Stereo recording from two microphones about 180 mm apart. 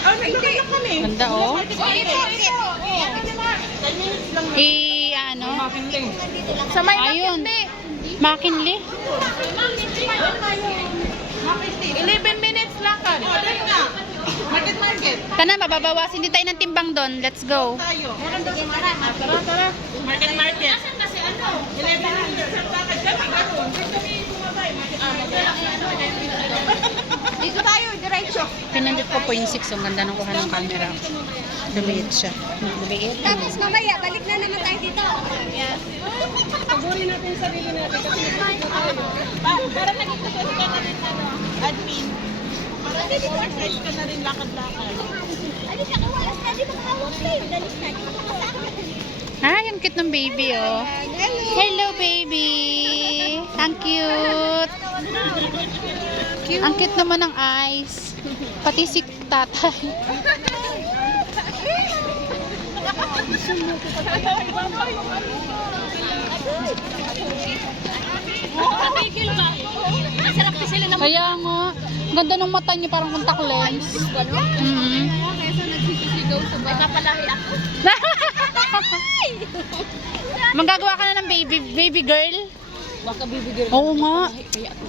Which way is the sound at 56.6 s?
15° left (ahead or behind).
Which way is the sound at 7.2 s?
50° left (ahead or behind).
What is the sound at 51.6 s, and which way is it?
Speech, centre (ahead or behind).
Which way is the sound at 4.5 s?
5° right (ahead or behind).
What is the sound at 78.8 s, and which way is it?
A child's voice, 30° left (ahead or behind).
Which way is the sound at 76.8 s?
50° left (ahead or behind).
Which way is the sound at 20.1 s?
10° right (ahead or behind).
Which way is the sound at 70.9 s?
25° right (ahead or behind).